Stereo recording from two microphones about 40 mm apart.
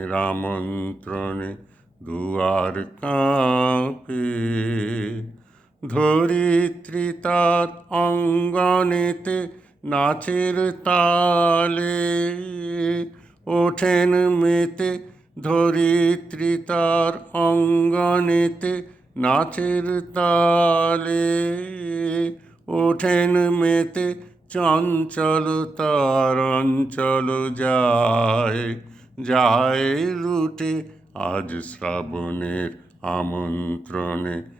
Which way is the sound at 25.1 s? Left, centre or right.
Left.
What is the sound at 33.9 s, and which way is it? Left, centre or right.
Mantra, left.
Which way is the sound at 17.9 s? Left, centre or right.
Left.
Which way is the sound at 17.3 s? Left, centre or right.
Left.